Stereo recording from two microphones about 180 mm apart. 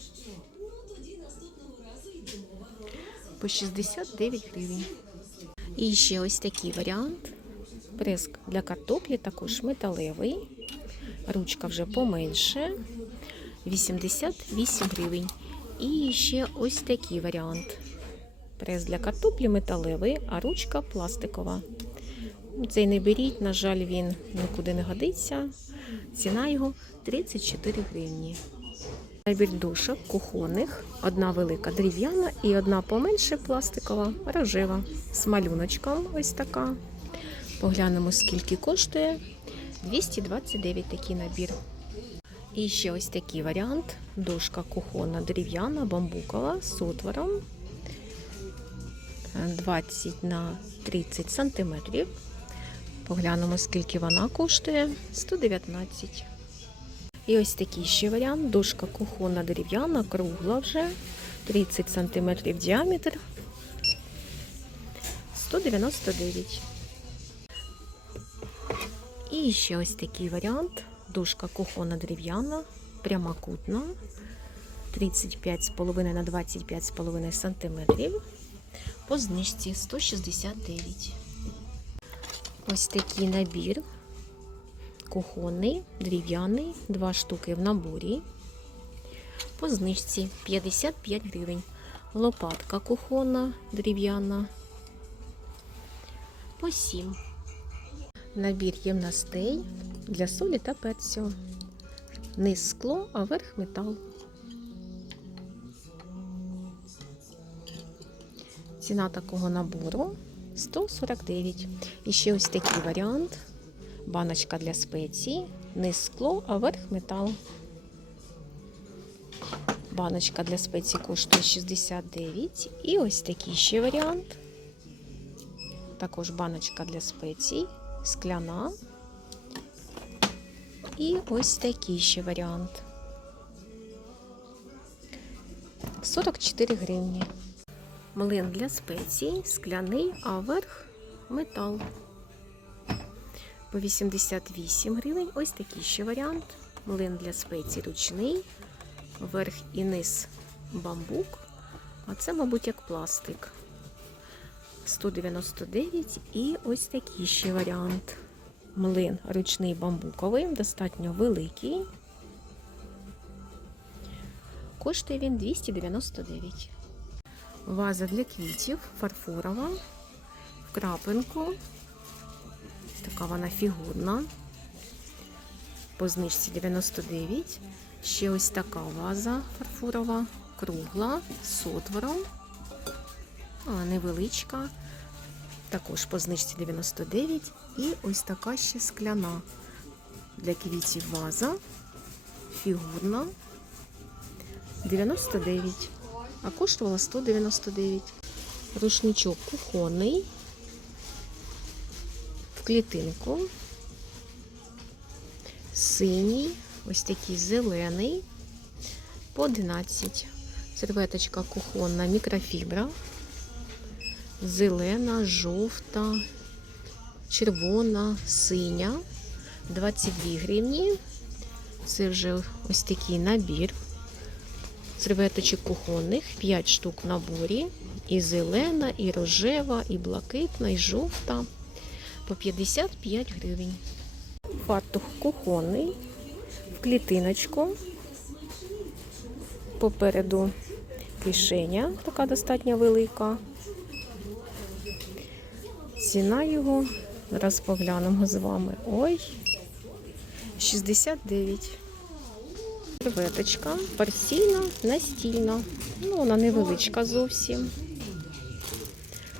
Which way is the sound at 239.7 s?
10° right (ahead or behind).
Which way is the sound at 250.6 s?
Centre (ahead or behind).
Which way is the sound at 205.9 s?
15° right (ahead or behind).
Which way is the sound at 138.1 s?
10° right (ahead or behind).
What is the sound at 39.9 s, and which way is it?
Speech, centre (ahead or behind).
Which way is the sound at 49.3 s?
10° right (ahead or behind).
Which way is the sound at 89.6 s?
10° right (ahead or behind).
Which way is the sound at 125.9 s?
5° right (ahead or behind).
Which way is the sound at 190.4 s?
15° right (ahead or behind).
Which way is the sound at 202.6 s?
15° right (ahead or behind).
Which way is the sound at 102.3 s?
15° right (ahead or behind).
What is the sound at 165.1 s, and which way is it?
Speech, 5° left (ahead or behind).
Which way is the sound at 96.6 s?
5° right (ahead or behind).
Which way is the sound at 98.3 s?
25° right (ahead or behind).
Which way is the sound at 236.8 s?
10° right (ahead or behind).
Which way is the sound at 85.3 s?
5° right (ahead or behind).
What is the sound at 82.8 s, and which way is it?
Speech, 15° right (ahead or behind).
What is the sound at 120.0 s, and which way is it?
A woman's voice, 5° right (ahead or behind).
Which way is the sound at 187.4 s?
15° right (ahead or behind).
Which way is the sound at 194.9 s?
10° right (ahead or behind).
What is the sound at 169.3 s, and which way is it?
Speech, 5° right (ahead or behind).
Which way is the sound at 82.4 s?
35° right (ahead or behind).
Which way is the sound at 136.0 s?
Centre (ahead or behind).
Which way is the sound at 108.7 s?
15° right (ahead or behind).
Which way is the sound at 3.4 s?
Centre (ahead or behind).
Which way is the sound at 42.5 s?
5° right (ahead or behind).